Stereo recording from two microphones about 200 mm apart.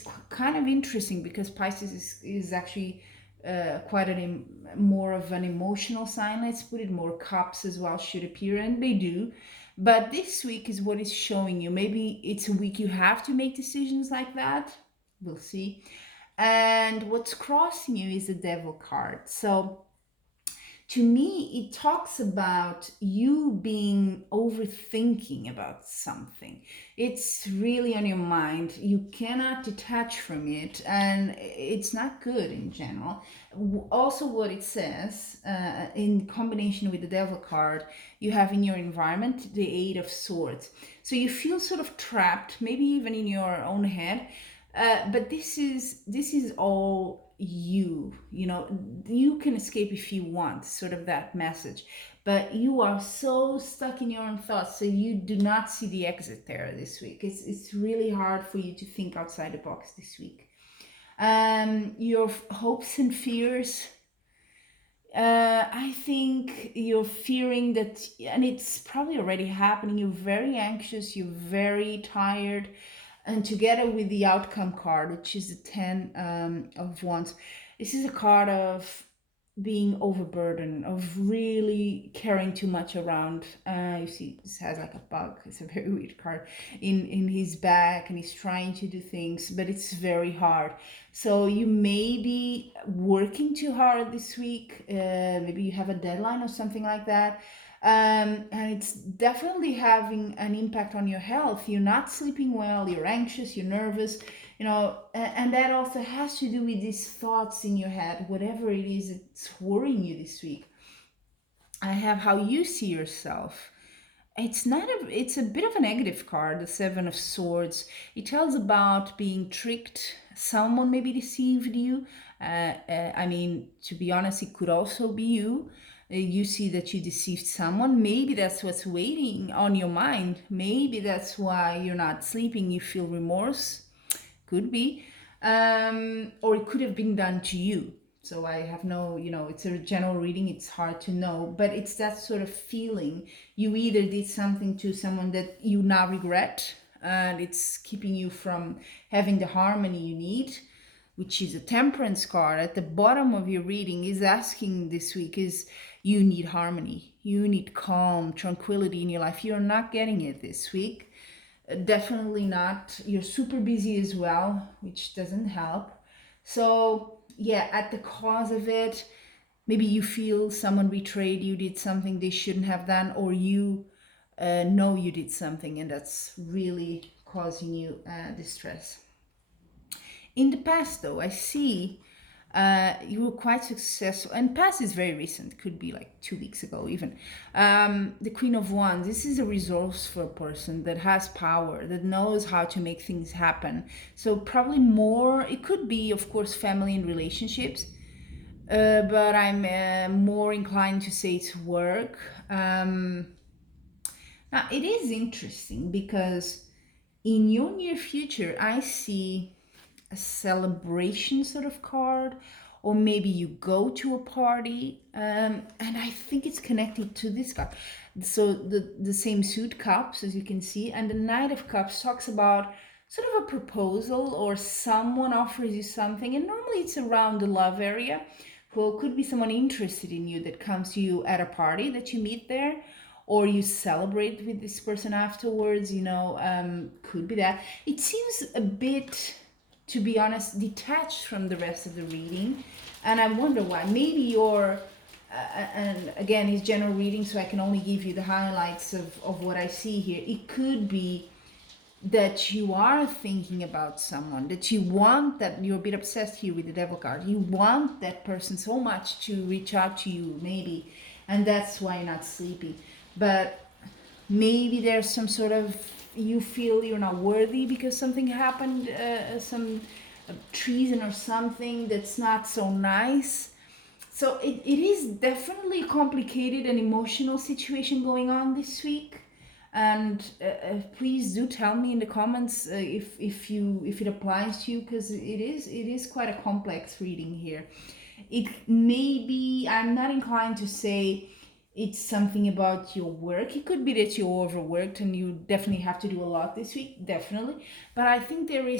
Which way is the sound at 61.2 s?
45° left (ahead or behind).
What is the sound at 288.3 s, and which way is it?
A woman's voice, 40° left (ahead or behind).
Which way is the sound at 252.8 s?
50° left (ahead or behind).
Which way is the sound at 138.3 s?
50° left (ahead or behind).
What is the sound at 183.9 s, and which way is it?
Speech, 55° left (ahead or behind).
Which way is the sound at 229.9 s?
50° left (ahead or behind).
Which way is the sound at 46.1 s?
50° left (ahead or behind).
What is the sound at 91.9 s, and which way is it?
A woman's voice, 45° left (ahead or behind).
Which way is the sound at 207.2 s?
45° left (ahead or behind).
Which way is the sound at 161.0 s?
55° left (ahead or behind).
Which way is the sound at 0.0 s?
45° left (ahead or behind).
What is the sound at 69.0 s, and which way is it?
A woman's voice, 45° left (ahead or behind).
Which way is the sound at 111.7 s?
55° left (ahead or behind).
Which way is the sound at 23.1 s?
45° left (ahead or behind).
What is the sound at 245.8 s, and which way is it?
A woman's voice, 45° left (ahead or behind).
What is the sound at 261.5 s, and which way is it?
Speech, 40° left (ahead or behind).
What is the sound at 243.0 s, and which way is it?
A woman's voice, 45° left (ahead or behind).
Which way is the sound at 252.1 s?
50° left (ahead or behind).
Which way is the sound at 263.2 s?
50° left (ahead or behind).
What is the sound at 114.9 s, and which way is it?
A woman's voice, 50° left (ahead or behind).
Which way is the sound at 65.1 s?
45° left (ahead or behind).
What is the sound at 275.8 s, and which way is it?
Speech, 45° left (ahead or behind).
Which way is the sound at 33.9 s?
50° left (ahead or behind).